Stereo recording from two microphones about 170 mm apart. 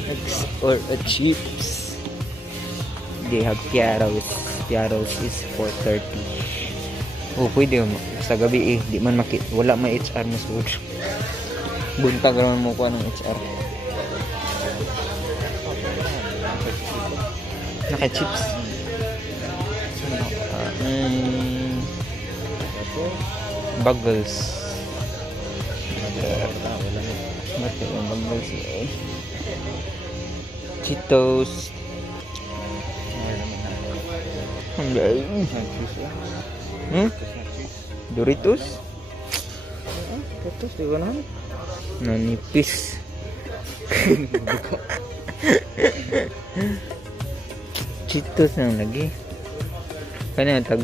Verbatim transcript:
eggs or a chips. They have tiaros. Tiaros is four thirty. Oh, pwede mo. Sa gabi eh, di man makit. Wala may H R mo sud. Buntag naman mo ko ng H R. Naka-chips. Mm, bagels. Mati yung bagels eh. Cheetos. Hmm? Doritos? Doritos di ba naman? Nanipis. Cheetos na lagi. Kanya tag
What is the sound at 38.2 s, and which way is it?
Speech, 15° left (ahead or behind).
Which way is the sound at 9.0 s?
10° right (ahead or behind).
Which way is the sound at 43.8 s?
10° right (ahead or behind).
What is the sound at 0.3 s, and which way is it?
Speech, 25° left (ahead or behind).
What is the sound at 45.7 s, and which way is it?
Music, 10° left (ahead or behind).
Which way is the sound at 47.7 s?
25° left (ahead or behind).